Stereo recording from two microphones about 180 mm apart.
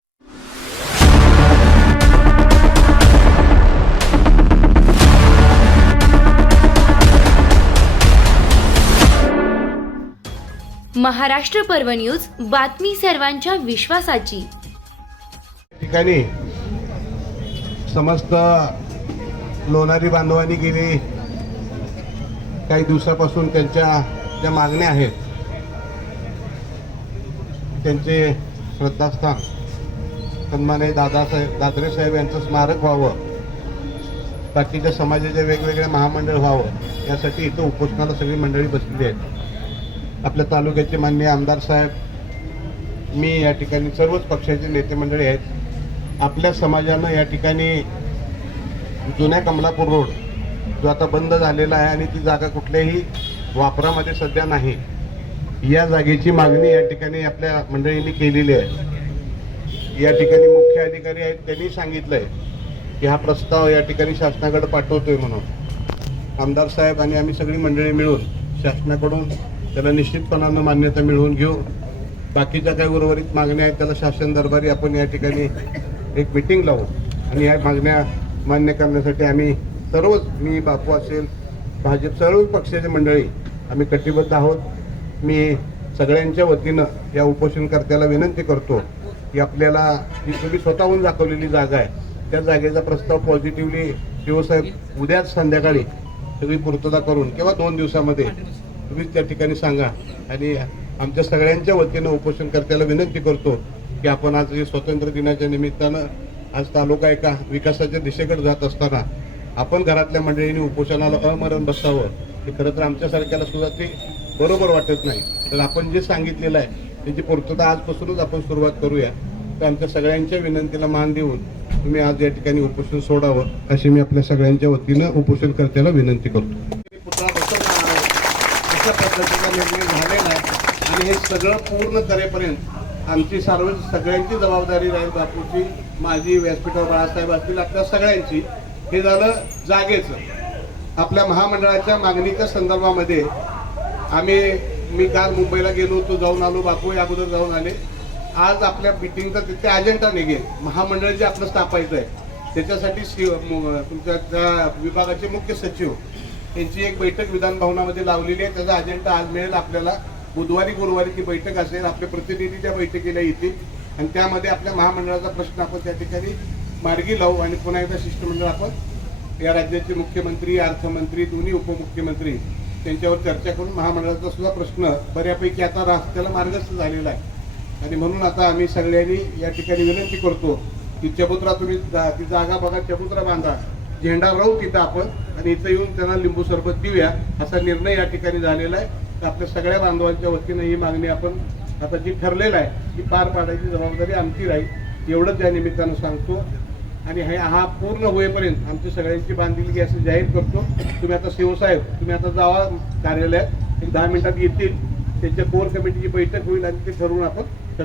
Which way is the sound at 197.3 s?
50° left (ahead or behind).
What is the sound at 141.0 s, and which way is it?
Speech, 55° left (ahead or behind).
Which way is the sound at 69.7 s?
55° left (ahead or behind).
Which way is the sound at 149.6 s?
55° left (ahead or behind).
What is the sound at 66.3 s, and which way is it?
A man's voice, 55° left (ahead or behind).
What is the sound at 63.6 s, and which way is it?
A man's voice, 40° left (ahead or behind).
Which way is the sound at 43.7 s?
35° left (ahead or behind).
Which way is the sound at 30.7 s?
45° left (ahead or behind).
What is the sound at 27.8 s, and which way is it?
A man's voice, 45° left (ahead or behind).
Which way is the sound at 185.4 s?
65° left (ahead or behind).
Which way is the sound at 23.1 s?
40° left (ahead or behind).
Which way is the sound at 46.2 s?
35° left (ahead or behind).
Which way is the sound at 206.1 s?
55° left (ahead or behind).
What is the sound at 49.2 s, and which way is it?
A man's voice, 40° left (ahead or behind).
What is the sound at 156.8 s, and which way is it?
Speech, 50° left (ahead or behind).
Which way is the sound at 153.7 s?
65° left (ahead or behind).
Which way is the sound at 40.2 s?
40° left (ahead or behind).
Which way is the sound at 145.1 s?
60° left (ahead or behind).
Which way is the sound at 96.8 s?
55° left (ahead or behind).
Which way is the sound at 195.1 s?
50° left (ahead or behind).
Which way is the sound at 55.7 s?
40° left (ahead or behind).